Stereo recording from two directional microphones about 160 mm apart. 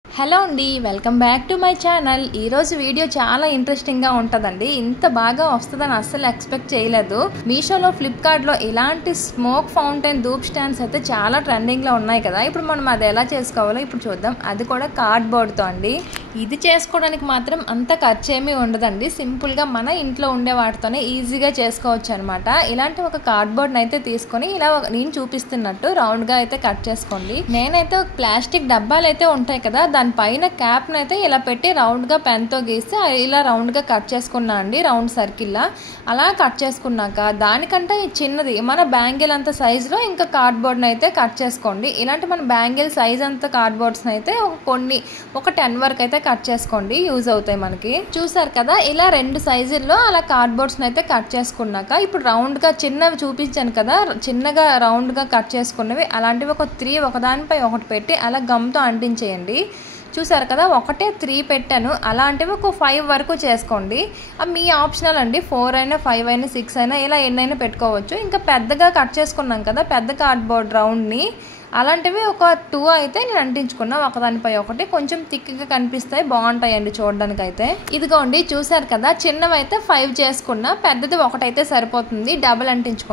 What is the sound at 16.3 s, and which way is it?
A woman's voice, 45° left (ahead or behind).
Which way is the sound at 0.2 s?
30° left (ahead or behind).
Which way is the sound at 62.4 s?
15° left (ahead or behind).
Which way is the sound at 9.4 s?
10° left (ahead or behind).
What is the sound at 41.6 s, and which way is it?
A woman's voice, 20° left (ahead or behind).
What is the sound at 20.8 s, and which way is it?
A woman's voice, 25° left (ahead or behind).